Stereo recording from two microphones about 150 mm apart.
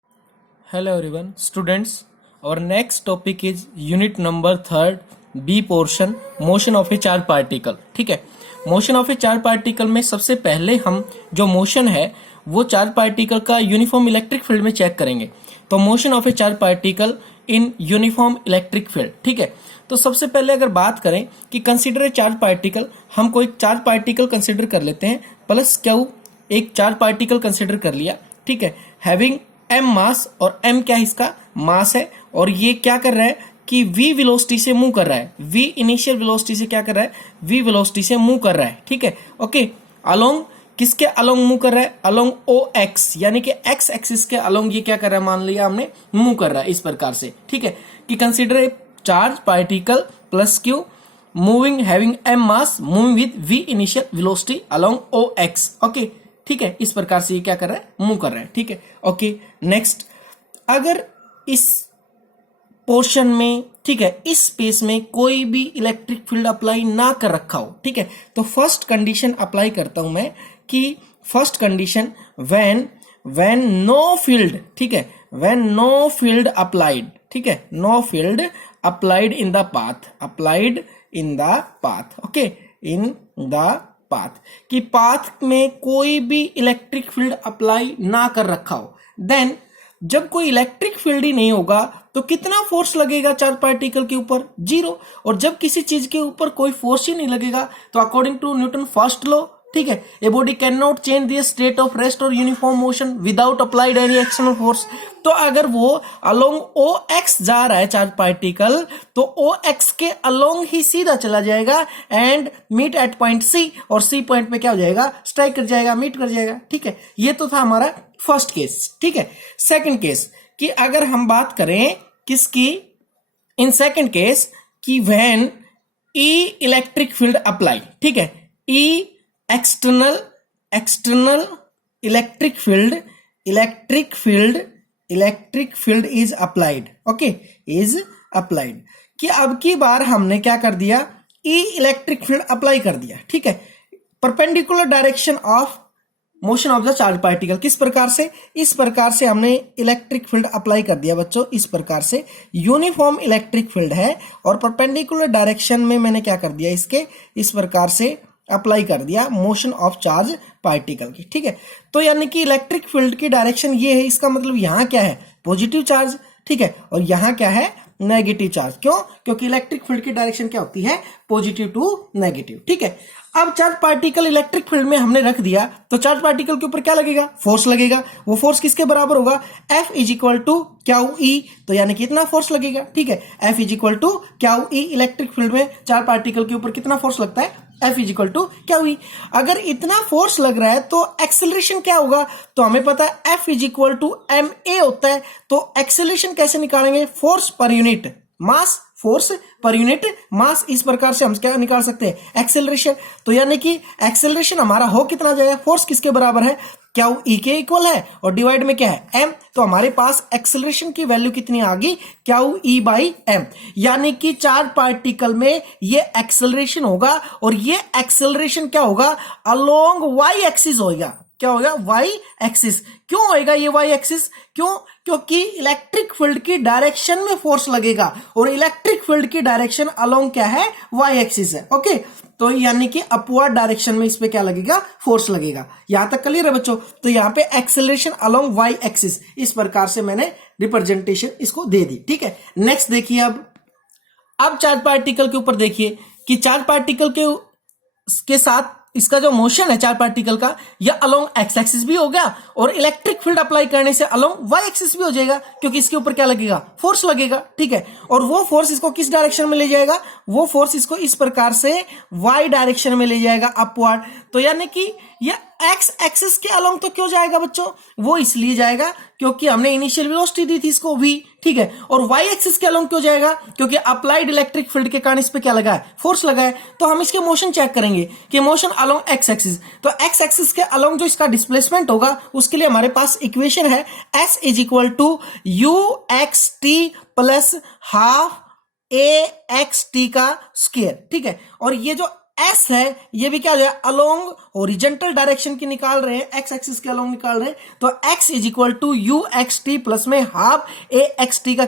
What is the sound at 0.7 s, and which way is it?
Speech, 35° left (ahead or behind).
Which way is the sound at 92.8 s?
50° left (ahead or behind).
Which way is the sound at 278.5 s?
40° left (ahead or behind).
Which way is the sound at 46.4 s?
40° left (ahead or behind).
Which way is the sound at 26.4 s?
50° left (ahead or behind).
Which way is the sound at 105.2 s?
40° left (ahead or behind).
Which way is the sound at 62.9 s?
40° left (ahead or behind).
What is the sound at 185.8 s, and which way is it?
A woman's voice, 40° left (ahead or behind).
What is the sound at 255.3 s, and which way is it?
Speech, 35° left (ahead or behind).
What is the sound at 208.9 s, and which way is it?
A woman's voice, 45° left (ahead or behind).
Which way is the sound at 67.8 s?
55° left (ahead or behind).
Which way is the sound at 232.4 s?
35° left (ahead or behind).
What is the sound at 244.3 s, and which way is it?
Speech, 35° left (ahead or behind).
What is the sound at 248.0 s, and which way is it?
Speech, 35° left (ahead or behind).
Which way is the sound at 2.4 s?
45° left (ahead or behind).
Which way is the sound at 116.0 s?
35° left (ahead or behind).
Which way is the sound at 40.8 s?
55° left (ahead or behind).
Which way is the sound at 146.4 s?
35° left (ahead or behind).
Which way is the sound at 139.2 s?
45° left (ahead or behind).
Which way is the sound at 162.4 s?
45° left (ahead or behind).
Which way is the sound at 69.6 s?
60° left (ahead or behind).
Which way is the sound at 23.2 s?
50° left (ahead or behind).